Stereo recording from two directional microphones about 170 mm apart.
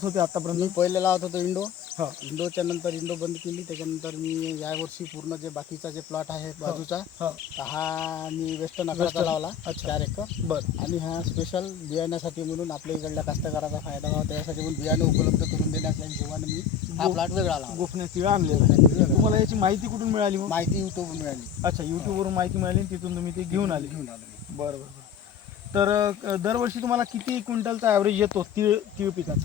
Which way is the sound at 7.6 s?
20° left (ahead or behind).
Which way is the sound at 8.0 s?
10° left (ahead or behind).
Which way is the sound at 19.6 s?
30° right (ahead or behind).